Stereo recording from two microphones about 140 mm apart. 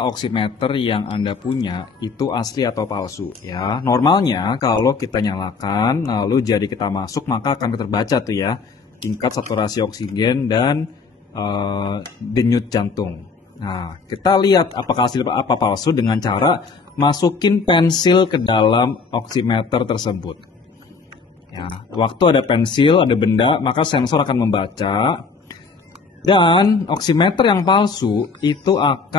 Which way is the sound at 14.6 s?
30° left (ahead or behind).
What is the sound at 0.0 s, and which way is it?
Speech, 30° left (ahead or behind).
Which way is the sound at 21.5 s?
35° left (ahead or behind).